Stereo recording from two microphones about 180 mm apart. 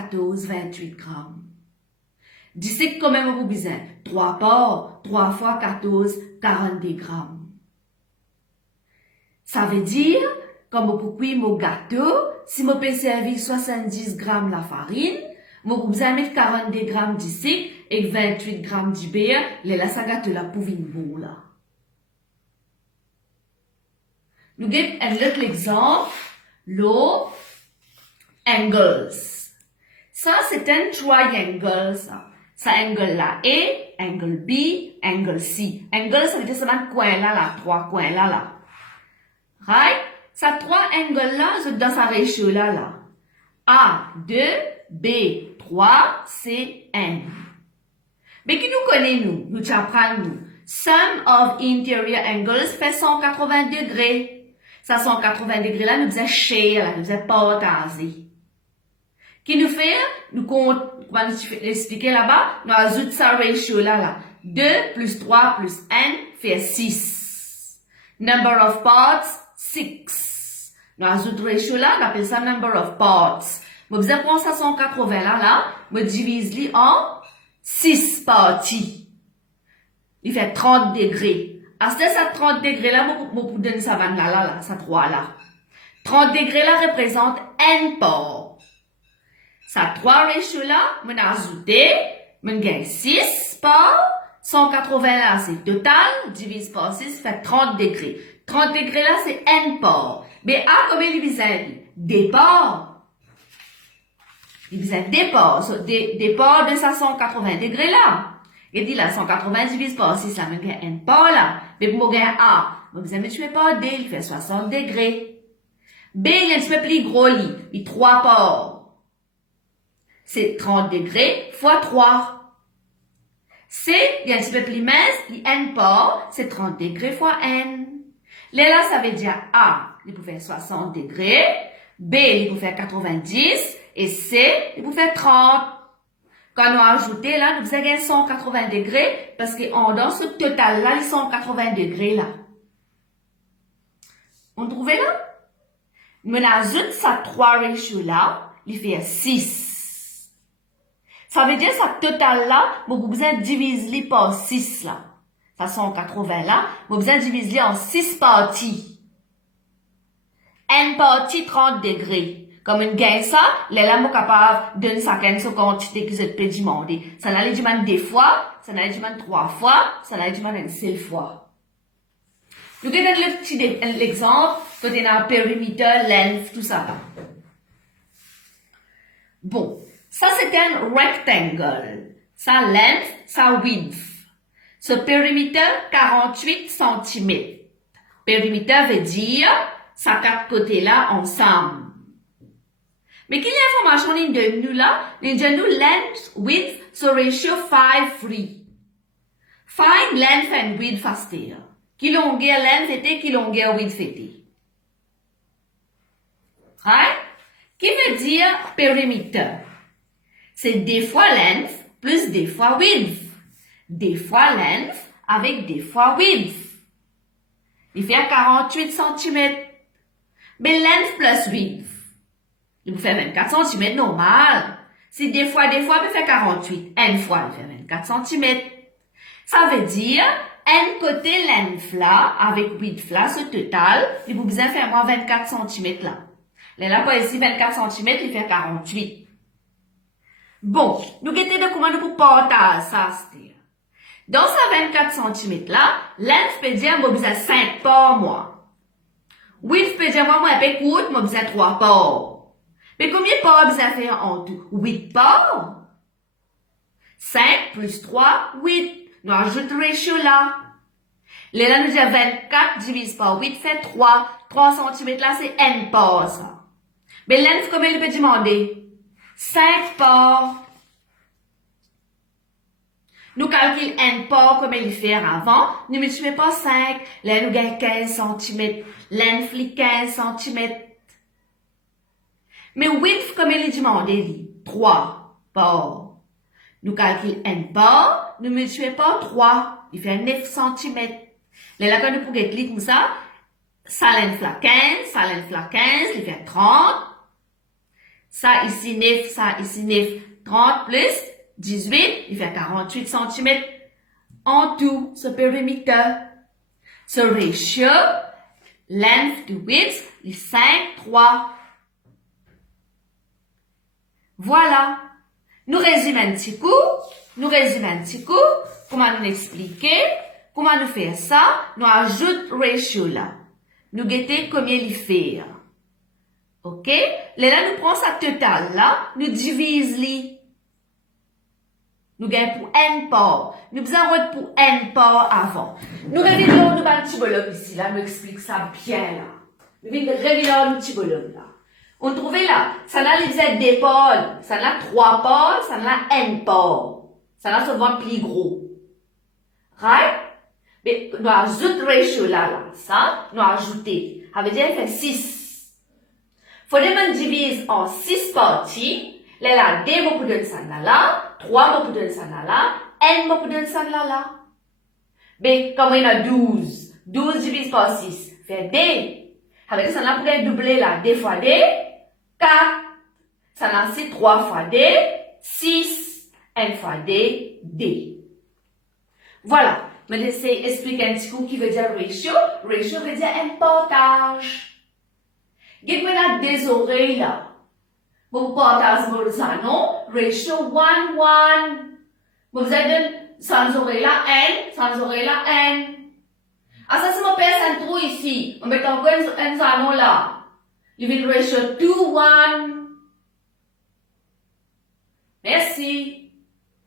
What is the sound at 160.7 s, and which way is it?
A woman's voice, 40° right (ahead or behind).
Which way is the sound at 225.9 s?
60° right (ahead or behind).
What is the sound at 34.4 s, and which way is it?
A woman's voice, 50° right (ahead or behind).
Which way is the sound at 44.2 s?
50° right (ahead or behind).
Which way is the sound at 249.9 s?
55° right (ahead or behind).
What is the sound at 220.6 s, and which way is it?
Speech, 55° right (ahead or behind).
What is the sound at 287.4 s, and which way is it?
A woman's voice, 55° right (ahead or behind).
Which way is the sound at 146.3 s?
50° right (ahead or behind).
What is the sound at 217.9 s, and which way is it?
Speech, 50° right (ahead or behind).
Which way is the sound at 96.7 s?
55° right (ahead or behind).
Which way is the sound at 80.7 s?
55° right (ahead or behind).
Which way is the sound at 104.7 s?
50° right (ahead or behind).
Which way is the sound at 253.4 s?
55° right (ahead or behind).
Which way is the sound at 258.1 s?
55° right (ahead or behind).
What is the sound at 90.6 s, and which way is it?
A woman's voice, 55° right (ahead or behind).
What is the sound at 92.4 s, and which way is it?
A woman's voice, 55° right (ahead or behind).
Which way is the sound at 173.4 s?
50° right (ahead or behind).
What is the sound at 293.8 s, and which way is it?
A woman's voice, 50° right (ahead or behind).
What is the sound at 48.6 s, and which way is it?
A woman's voice, 55° right (ahead or behind).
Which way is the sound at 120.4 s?
55° right (ahead or behind).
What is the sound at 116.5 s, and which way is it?
A woman's voice, 60° right (ahead or behind).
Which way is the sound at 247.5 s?
55° right (ahead or behind).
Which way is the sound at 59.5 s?
55° right (ahead or behind).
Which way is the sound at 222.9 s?
55° right (ahead or behind).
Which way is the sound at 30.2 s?
55° right (ahead or behind).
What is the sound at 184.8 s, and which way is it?
A woman's voice, 60° right (ahead or behind).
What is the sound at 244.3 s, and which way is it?
A woman's voice, 55° right (ahead or behind).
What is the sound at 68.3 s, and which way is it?
A woman's voice, 55° right (ahead or behind).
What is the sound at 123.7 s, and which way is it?
A woman's voice, 60° right (ahead or behind).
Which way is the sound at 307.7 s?
60° right (ahead or behind).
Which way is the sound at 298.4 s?
45° right (ahead or behind).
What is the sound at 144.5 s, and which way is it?
A woman's voice, 45° right (ahead or behind).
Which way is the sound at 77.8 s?
55° right (ahead or behind).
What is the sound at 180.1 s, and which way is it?
A woman's voice, 55° right (ahead or behind).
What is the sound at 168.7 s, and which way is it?
A woman's voice, 45° right (ahead or behind).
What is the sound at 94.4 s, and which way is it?
A woman's voice, 55° right (ahead or behind).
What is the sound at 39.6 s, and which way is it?
A woman's voice, 55° right (ahead or behind).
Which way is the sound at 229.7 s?
60° right (ahead or behind).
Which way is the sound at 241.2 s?
30° right (ahead or behind).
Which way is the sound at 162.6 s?
45° right (ahead or behind).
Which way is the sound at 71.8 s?
55° right (ahead or behind).